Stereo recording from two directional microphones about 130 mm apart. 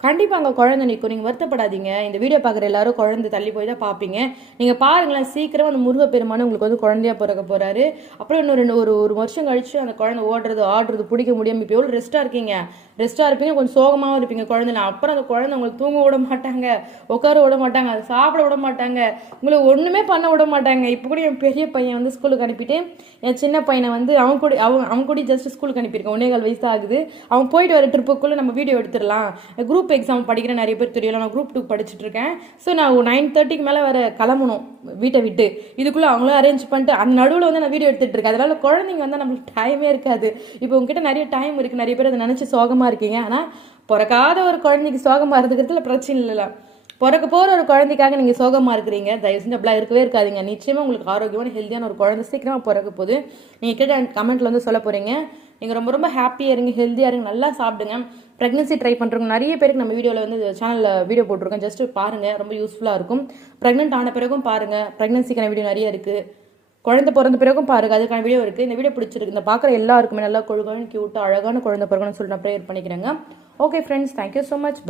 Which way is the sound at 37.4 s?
50° right (ahead or behind).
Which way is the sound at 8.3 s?
45° right (ahead or behind).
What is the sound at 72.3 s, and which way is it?
A woman's voice, 35° right (ahead or behind).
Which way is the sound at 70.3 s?
30° right (ahead or behind).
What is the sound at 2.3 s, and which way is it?
A woman's voice, 35° right (ahead or behind).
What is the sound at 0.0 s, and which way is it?
Speech, 50° right (ahead or behind).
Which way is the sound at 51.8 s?
30° right (ahead or behind).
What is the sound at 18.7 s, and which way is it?
A woman's voice, 70° right (ahead or behind).